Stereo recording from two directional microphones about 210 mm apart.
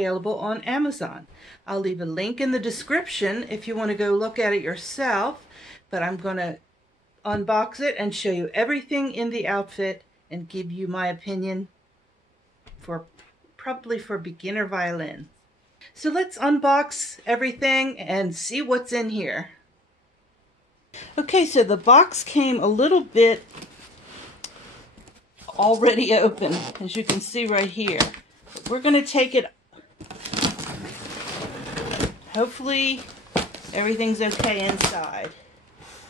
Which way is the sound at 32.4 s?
30° left (ahead or behind).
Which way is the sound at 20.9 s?
35° left (ahead or behind).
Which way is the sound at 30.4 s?
20° right (ahead or behind).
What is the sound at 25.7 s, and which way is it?
Speech, 30° left (ahead or behind).